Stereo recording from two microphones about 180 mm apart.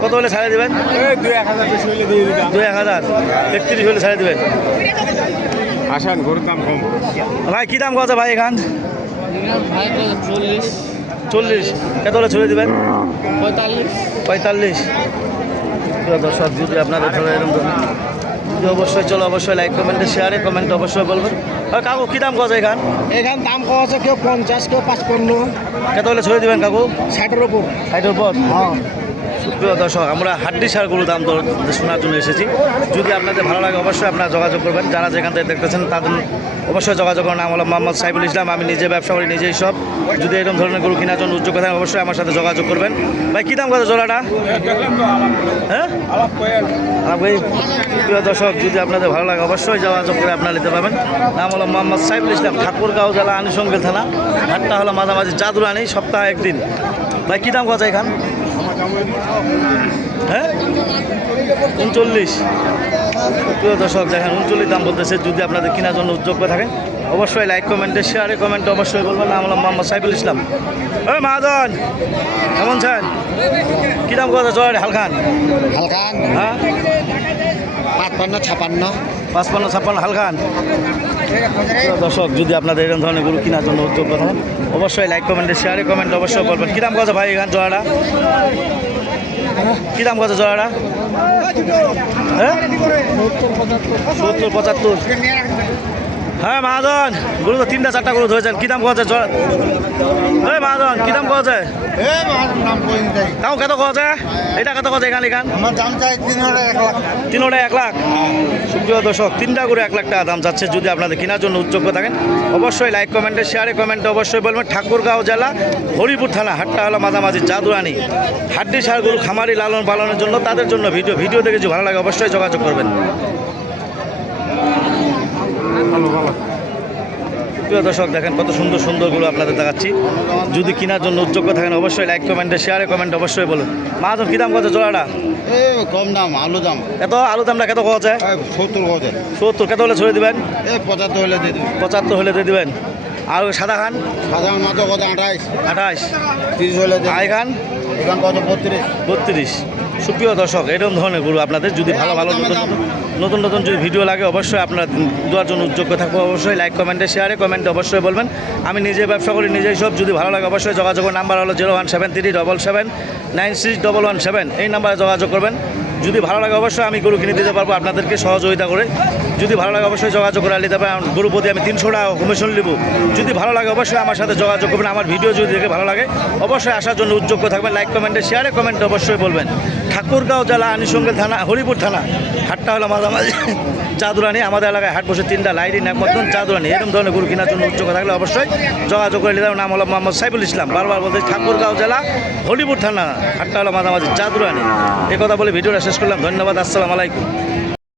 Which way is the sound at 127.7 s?
5° right (ahead or behind).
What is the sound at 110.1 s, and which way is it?
A man's voice, centre (ahead or behind).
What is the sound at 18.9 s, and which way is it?
Speech, 5° right (ahead or behind).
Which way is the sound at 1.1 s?
15° right (ahead or behind).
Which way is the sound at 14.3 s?
5° right (ahead or behind).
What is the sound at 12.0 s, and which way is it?
Speech, centre (ahead or behind).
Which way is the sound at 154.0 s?
Centre (ahead or behind).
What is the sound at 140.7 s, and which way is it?
Speech, 75° left (ahead or behind).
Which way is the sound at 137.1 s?
Centre (ahead or behind).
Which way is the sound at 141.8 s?
5° right (ahead or behind).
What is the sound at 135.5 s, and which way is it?
Speech, 70° left (ahead or behind).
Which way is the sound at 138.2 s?
75° left (ahead or behind).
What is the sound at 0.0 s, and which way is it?
Speech, 5° right (ahead or behind).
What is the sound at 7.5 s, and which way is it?
Speech, 10° left (ahead or behind).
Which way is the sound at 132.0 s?
Centre (ahead or behind).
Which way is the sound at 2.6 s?
Centre (ahead or behind).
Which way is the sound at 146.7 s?
10° left (ahead or behind).